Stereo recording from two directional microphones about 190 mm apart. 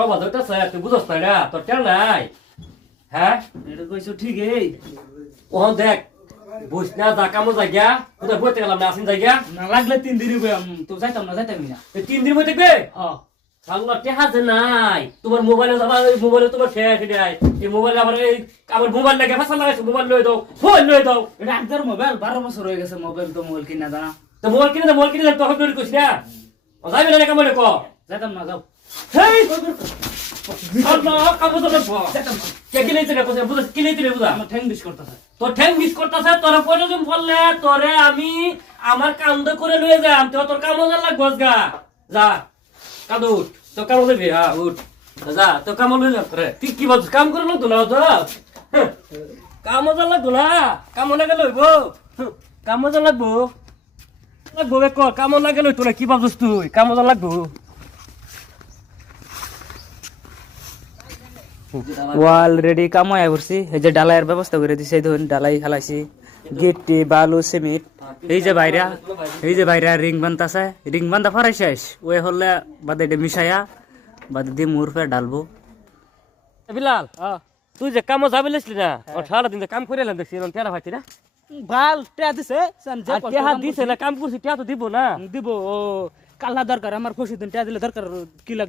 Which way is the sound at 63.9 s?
5° left (ahead or behind).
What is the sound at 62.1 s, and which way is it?
Speech, 10° left (ahead or behind).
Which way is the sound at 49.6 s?
20° right (ahead or behind).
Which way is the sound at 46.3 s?
Centre (ahead or behind).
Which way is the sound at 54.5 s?
15° right (ahead or behind).